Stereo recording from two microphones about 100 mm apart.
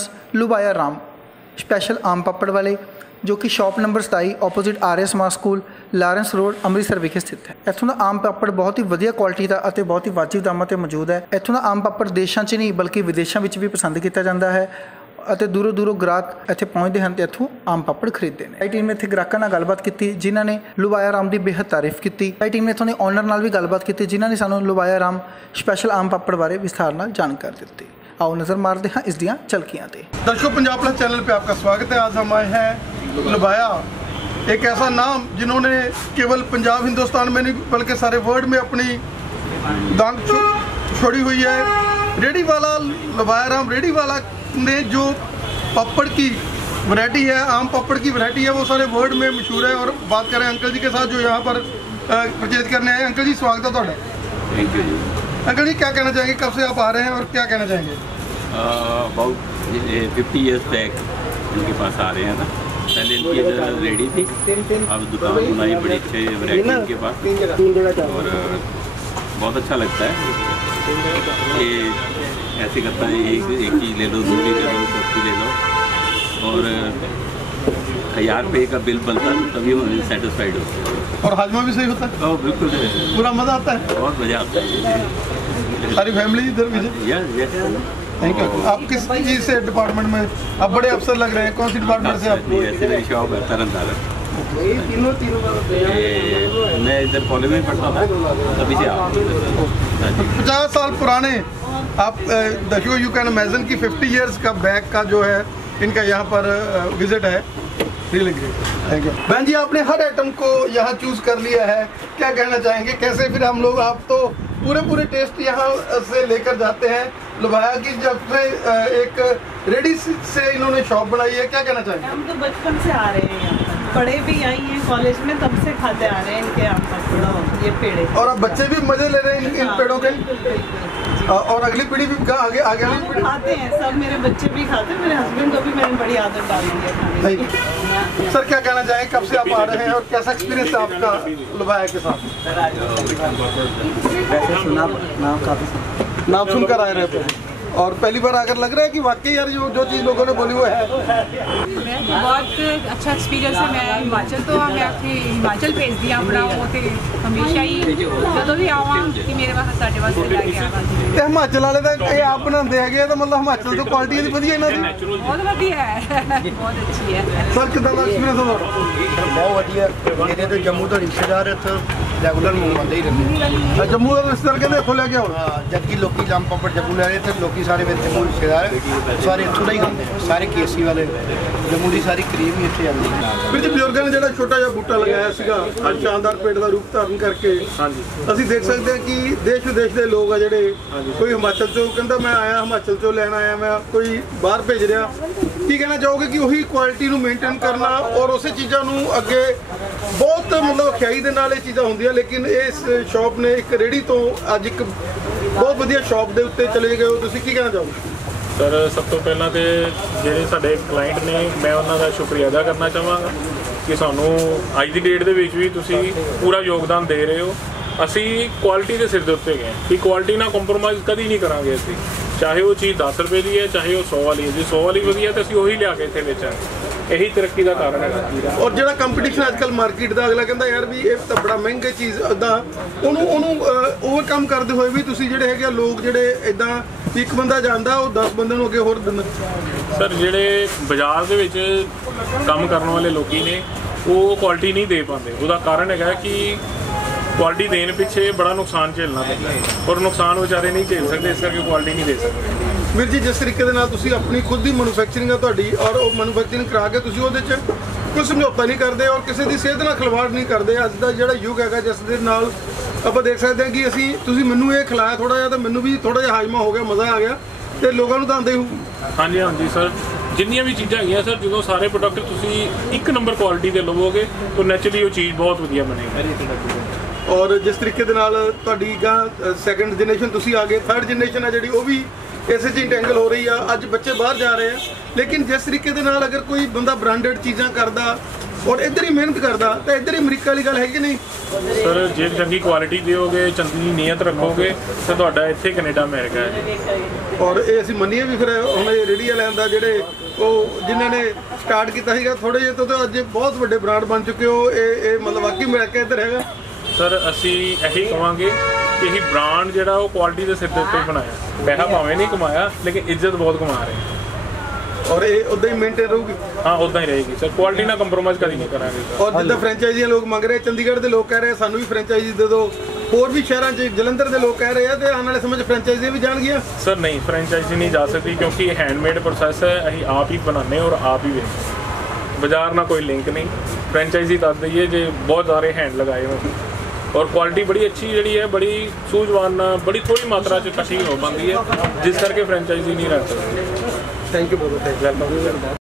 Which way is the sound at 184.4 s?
5° right (ahead or behind).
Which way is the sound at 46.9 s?
5° left (ahead or behind).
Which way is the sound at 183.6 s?
5° right (ahead or behind).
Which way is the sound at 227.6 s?
Centre (ahead or behind).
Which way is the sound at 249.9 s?
5° left (ahead or behind).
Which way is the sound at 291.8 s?
5° left (ahead or behind).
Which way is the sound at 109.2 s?
15° left (ahead or behind).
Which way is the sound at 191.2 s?
10° right (ahead or behind).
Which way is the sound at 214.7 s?
5° left (ahead or behind).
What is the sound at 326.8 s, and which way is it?
Speech, centre (ahead or behind).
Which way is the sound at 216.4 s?
5° left (ahead or behind).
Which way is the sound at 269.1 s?
5° left (ahead or behind).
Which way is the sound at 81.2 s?
5° left (ahead or behind).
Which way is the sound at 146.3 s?
20° left (ahead or behind).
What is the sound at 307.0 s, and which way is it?
Speech, centre (ahead or behind).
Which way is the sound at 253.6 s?
10° right (ahead or behind).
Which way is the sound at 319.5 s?
5° right (ahead or behind).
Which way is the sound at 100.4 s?
5° left (ahead or behind).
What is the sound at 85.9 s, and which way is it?
Speech, 5° left (ahead or behind).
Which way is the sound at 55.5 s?
5° left (ahead or behind).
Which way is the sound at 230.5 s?
10° right (ahead or behind).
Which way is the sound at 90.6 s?
10° left (ahead or behind).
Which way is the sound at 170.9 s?
Centre (ahead or behind).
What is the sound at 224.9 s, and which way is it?
Speech, 5° left (ahead or behind).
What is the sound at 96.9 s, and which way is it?
Speech, 10° right (ahead or behind).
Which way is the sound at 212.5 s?
5° left (ahead or behind).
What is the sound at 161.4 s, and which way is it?
A man's voice, 30° left (ahead or behind).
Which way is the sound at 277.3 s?
10° right (ahead or behind).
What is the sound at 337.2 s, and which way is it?
Speech, centre (ahead or behind).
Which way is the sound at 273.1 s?
5° left (ahead or behind).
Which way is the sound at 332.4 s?
Centre (ahead or behind).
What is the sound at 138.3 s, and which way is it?
Speech, centre (ahead or behind).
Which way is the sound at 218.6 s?
5° left (ahead or behind).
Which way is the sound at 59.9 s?
10° right (ahead or behind).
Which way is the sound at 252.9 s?
10° right (ahead or behind).